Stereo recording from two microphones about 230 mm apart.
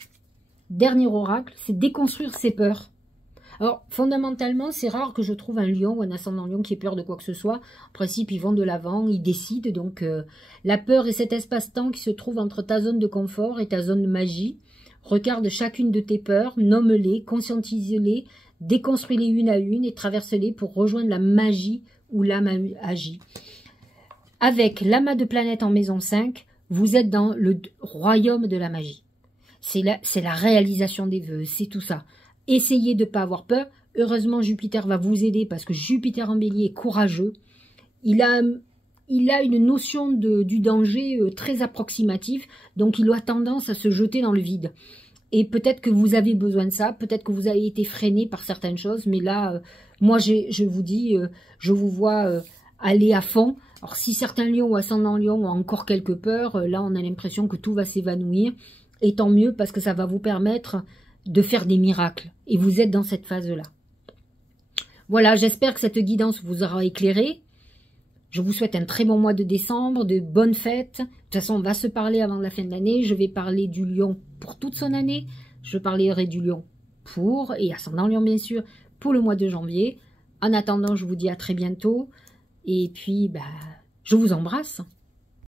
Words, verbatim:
Dernier oracle, c'est déconstruire ses peurs. Alors, fondamentalement, c'est rare que je trouve un lion ou un ascendant lion qui ait peur de quoi que ce soit. En principe, ils vont de l'avant, ils décident. Donc, euh, la peur est cet espace-temps qui se trouve entre ta zone de confort et ta zone de magie. Regarde chacune de tes peurs, nomme-les, conscientise-les, déconstruis-les une à une et traverse-les pour rejoindre la magie où l'âme agit. Avec l'amas de planètes en maison cinq, vous êtes dans le royaume de la magie. C'est la, c'est la réalisation des vœux, c'est tout ça. Essayez de ne pas avoir peur. Heureusement, Jupiter va vous aider parce que Jupiter en bélier est courageux. Il a, il a une notion de, du danger euh, très approximative, donc il a tendance à se jeter dans le vide. Et peut-être que vous avez besoin de ça, peut-être que vous avez été freiné par certaines choses, mais là, euh, moi, je vous dis, euh, je vous vois euh, aller à fond. Alors, si certains lions ou ascendants lions ont encore quelques peurs, euh, là, on a l'impression que tout va s'évanouir. Et tant mieux, parce que ça va vous permettre de faire des miracles. Et vous êtes dans cette phase-là. Voilà, j'espère que cette guidance vous aura éclairé. Je vous souhaite un très bon mois de décembre, de bonnes fêtes. De toute façon, on va se parler avant la fin de l'année. Je vais parler du lion pour toute son année. Je parlerai du lion pour, et ascendant lion bien sûr, pour le mois de janvier. En attendant, je vous dis à très bientôt. Et puis, bah, je vous embrasse.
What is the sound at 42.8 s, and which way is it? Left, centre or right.
Speech, centre.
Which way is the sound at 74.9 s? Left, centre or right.
Centre.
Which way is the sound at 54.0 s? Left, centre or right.
Centre.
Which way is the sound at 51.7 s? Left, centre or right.
Centre.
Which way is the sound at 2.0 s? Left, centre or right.
Centre.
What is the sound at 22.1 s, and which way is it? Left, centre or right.
A woman's voice, centre.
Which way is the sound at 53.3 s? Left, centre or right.
Left.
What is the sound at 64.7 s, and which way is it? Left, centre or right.
Speech, centre.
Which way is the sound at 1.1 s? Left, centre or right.
Left.